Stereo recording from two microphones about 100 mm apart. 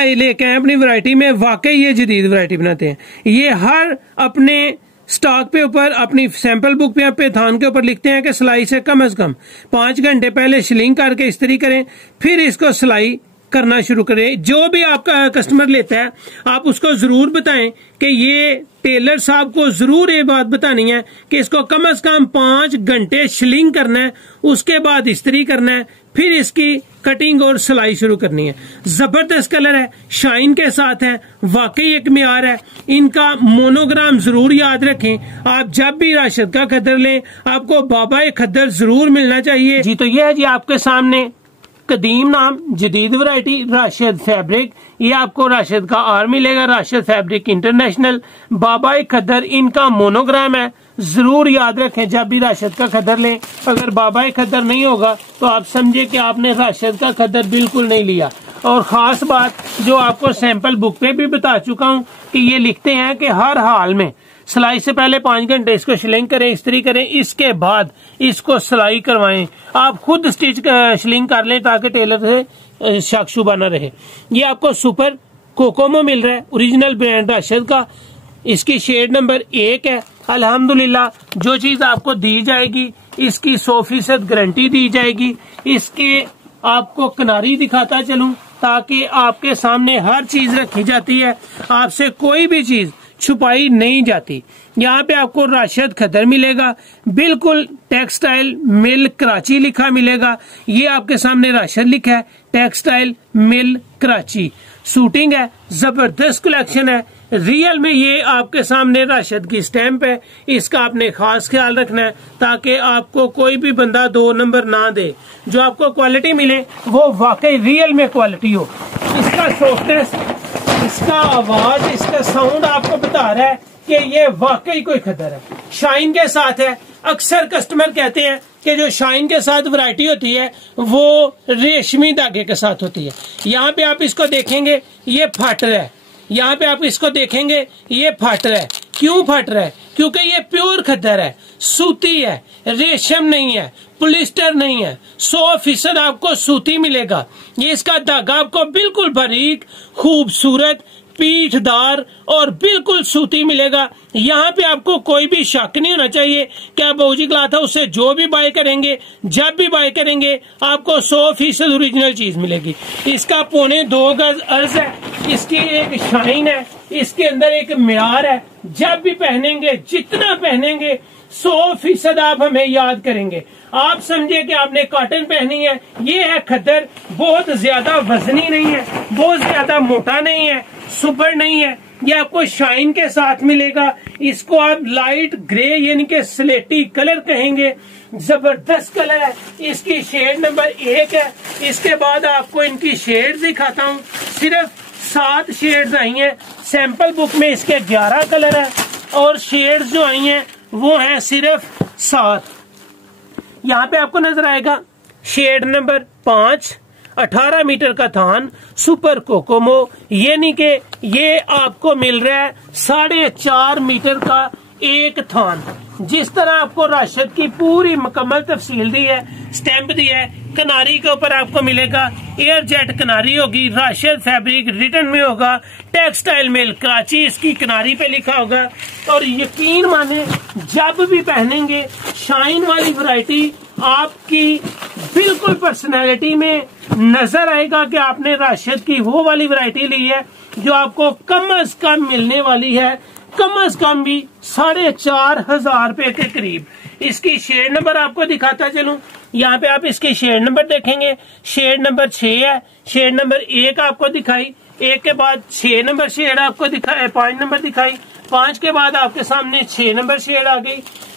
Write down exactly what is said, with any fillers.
लेके आए अपनी वैरायटी में, वाकई ये जदीद वैरायटी बनाते हैं। ये हर अपने स्टॉक पे ऊपर अपनी सैंपल बुक पे पे थान के ऊपर लिखते हैं कि सिलाई से कम अज कम पांच घंटे पहले शिलिंग करके इस्त्री करें, फिर इसको सिलाई करना शुरू करें। जो भी आपका कस्टमर लेता है आप उसको जरूर बताएं कि ये टेलर साहब को जरूर ये बात बतानी है कि इसको कम अज कम पांच घंटे शिलिंग करना है, उसके बाद इस्त्री करना है, फिर इसकी कटिंग और सिलाई शुरू करनी है। जबरदस्त कलर है, शाइन के साथ है, वाकई एक मियार है। इनका मोनोग्राम जरूर याद रखें, आप जब भी राशिद का खद्दर लें आपको बाबा खद्दर जरूर मिलना चाहिए जी। तो यह है जी आपके सामने कदीम नाम जदीद वैरायटी राशिद फैब्रिक। ये आपको राशिद का आर मिलेगा, राशिद फैब्रिक इंटरनेशनल, बाबा खद्दर इनका मोनोग्राम है। जरूर याद रखें जब भी राशिद का खद्दर लें, अगर बाबा खद्दर नहीं होगा तो आप समझे कि आपने राशिद का खद्दर बिल्कुल नहीं लिया। और खास बात जो आपको सैंपल बुक पे भी बता चुका हूँ कि ये लिखते हैं कि हर हाल में सिलाई से पहले पांच घंटे इसको शिलिंग करें, इस्त्री करें, इसके बाद इसको सिलाई करवाएं। आप खुद स्टिच शिलिंग कर लें ताकि टेलर से शक शुबा न रहे। ये आपको सुपर कोकोमो मिल रहा है, ओरिजिनल ब्रांड राशिद का। इसकी शेड नंबर एक है। अल्हम्दुलिल्लाह जो चीज आपको दी जाएगी इसकी सौ फीसद गारंटी दी जाएगी। इसके आपको किनारी दिखाता चलूं ताकि आपके सामने हर चीज रखी जाती है, आपसे कोई भी चीज छुपाई नहीं जाती। यहाँ पे आपको राशिद खद्दर मिलेगा, बिल्कुल टेक्सटाइल मिल कराची लिखा मिलेगा। ये आपके सामने राशिद लिखा है, टेक्सटाइल मिल कराची। शूटिंग है, जबरदस्त कलेक्शन है। रियल में ये आपके सामने राशिद की स्टैंप है, इसका आपने खास ख्याल रखना है ताकि आपको कोई भी बंदा दो नंबर ना दे। जो आपको क्वालिटी मिले वो वाकई रियल में क्वालिटी हो। इसका सॉफ्टनेस, इसका आवाज, इसका साउंड आपको बता रहा है कि ये वाकई कोई खद्दर है। शाइन के साथ है। अक्सर कस्टमर कहते हैं कि जो शाइन के साथ वैरायटी होती है वो रेशमी धागे के साथ होती है। यहाँ पे आप इसको देखेंगे ये फट रहा है, यहाँ पे आप इसको देखेंगे ये फट रहा है। क्यों फट रहा है? क्योंकि ये प्योर खद्दर है, सूती है, रेशम नहीं है, पॉलिस्टर नहीं है, सौ फीसद आपको सूती मिलेगा। ये इसका धागा आपको बिल्कुल बारीक, खूबसूरत, पीठदार और बिल्कुल सूती मिलेगा। यहाँ पे आपको कोई भी शक नहीं होना चाहिए कि आप बाबूजी क्लॉथ हाउस से जो भी बाय करेंगे, जब भी बाय करेंगे आपको सौ फीसद ओरिजिनल चीज मिलेगी। इसका पौने दो गज अर्ज है, इसकी एक शाइन है, इसके अंदर एक मियार है। जब भी पहनेंगे, जितना पहनेंगे सौ फीसद आप हमें याद करेंगे। आप समझे कि आपने कॉटन पहनी है। ये है खद्दर, बहुत ज्यादा वजनी नहीं है, बहुत ज्यादा मोटा नहीं है, सुपर नहीं है। ये आपको शाइन के साथ मिलेगा। इसको आप लाइट ग्रे यानी कि स्लेटी कलर कहेंगे। जबरदस्त कलर है। इसकी शेड नंबर एक है। इसके बाद आपको इनकी शेड दिखाता हूँ। सिर्फ सात शेड्स आई हैं, सैंपल बुक में इसके ग्यारह कलर है और शेड्स जो आई हैं वो हैं सिर्फ सात। यहाँ पे आपको नजर आएगा शेड नंबर पांच, अठारह मीटर का थान, सुपर कोकोमो, यानी कि ये आपको मिल रहा है साढ़े चार मीटर का एक थान। जिस तरह आपको राशिद की पूरी मुकम्मल तफसील दी है, स्टैंप दी है, किनारी के ऊपर आपको मिलेगा एयर जेट किनारी होगी, राशिद फैब्रिक रिटर्न में होगा, टेक्सटाइल मिल कराची इसकी किनारी पे लिखा होगा। और यकीन माने जब भी पहनेंगे शाइन वाली वैरायटी आपकी बिल्कुल पर्सनैलिटी में नजर आएगा कि आपने राशिद की वो वाली वैरायटी ली है जो आपको कम अज कम मिलने वाली है, कम अज कम भी साढ़े चार हजार रुपए के करीब। इसकी शेड नंबर आपको दिखाता चलूं। यहाँ पे आप इसकी शेड नंबर देखेंगे, शेड नंबर छह है। शेड नंबर एक आपको दिखाई, एक के बाद छह नंबर शेड आपको दिखाई, पांच नंबर दिखाई, पांच के बाद आपके सामने छह नंबर शेड आ गई।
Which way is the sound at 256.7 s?
15° right (ahead or behind).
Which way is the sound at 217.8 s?
25° right (ahead or behind).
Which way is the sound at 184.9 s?
55° right (ahead or behind).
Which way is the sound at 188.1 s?
80° right.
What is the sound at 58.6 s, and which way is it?
Speech, 25° right (ahead or behind).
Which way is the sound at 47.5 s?
10° right (ahead or behind).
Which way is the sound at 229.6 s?
45° right (ahead or behind).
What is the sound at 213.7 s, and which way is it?
Speech, 45° right (ahead or behind).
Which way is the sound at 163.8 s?
90° right.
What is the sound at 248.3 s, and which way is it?
Speech, 55° left (ahead or behind).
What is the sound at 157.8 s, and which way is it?
Speech, 80° right.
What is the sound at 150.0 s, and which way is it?
Speech, 80° right.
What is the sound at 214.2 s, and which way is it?
Speech, 65° right (ahead or behind).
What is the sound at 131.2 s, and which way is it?
Speech, 45° right (ahead or behind).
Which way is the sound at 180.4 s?
45° right (ahead or behind).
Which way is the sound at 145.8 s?
40° right (ahead or behind).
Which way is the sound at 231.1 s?
30° right (ahead or behind).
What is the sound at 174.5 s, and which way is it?
Speech, 15° right (ahead or behind).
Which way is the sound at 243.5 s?
90° left.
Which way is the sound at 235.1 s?
30° right (ahead or behind).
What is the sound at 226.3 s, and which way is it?
Speech, 20° right (ahead or behind).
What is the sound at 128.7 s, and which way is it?
Speech, 30° right (ahead or behind).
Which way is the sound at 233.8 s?
35° right (ahead or behind).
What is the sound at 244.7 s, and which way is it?
Speech, 55° left (ahead or behind).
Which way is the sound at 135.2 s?
45° right (ahead or behind).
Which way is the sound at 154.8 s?
90° right.